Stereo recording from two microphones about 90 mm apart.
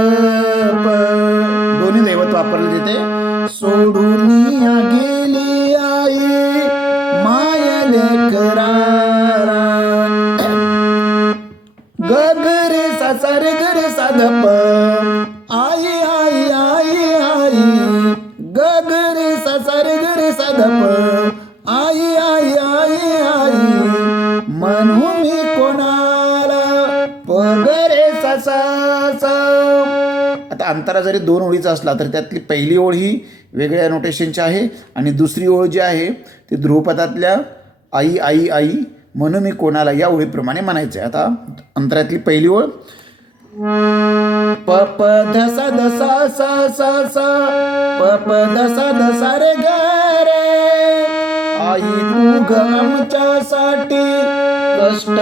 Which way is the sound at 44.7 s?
60° right (ahead or behind).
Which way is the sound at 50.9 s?
10° left (ahead or behind).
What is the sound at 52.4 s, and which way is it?
Music, 80° right.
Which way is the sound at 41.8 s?
60° right (ahead or behind).